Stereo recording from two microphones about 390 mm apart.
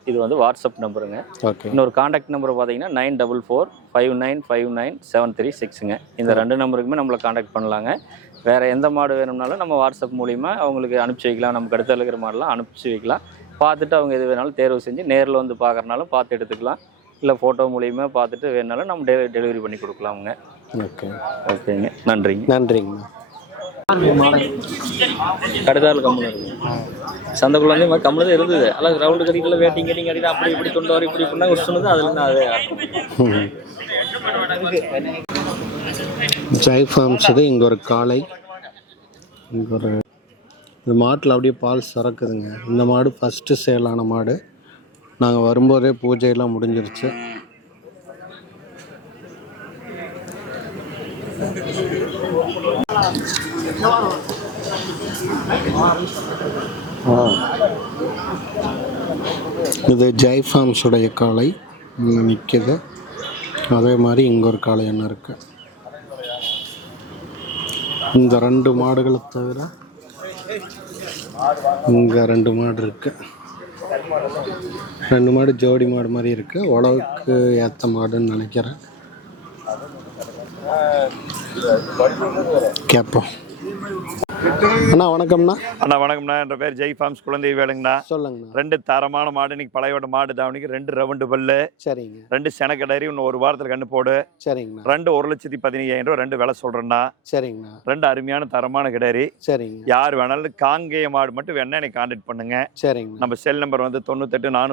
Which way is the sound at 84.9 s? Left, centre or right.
Centre.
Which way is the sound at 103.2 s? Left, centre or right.
Centre.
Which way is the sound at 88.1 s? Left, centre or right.
Centre.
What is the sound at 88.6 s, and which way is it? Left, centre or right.
Speech, centre.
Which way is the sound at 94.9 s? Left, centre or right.
Centre.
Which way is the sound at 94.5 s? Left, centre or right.
Centre.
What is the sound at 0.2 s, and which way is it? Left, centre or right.
Speech, centre.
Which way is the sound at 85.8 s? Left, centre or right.
Centre.